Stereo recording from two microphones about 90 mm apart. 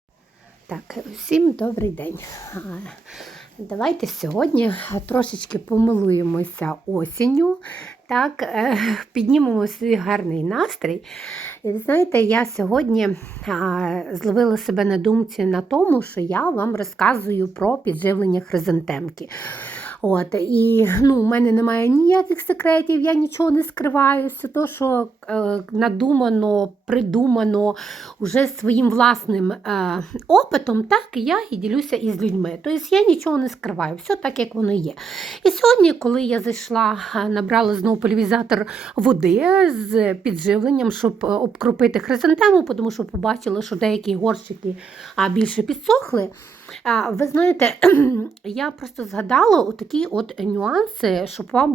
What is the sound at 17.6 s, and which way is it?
Speech, 15° left (ahead or behind).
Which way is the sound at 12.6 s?
Centre (ahead or behind).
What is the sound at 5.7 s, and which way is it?
Speech, 30° left (ahead or behind).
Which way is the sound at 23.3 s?
25° left (ahead or behind).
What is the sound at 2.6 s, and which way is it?
A woman's voice, 15° left (ahead or behind).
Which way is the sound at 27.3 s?
5° left (ahead or behind).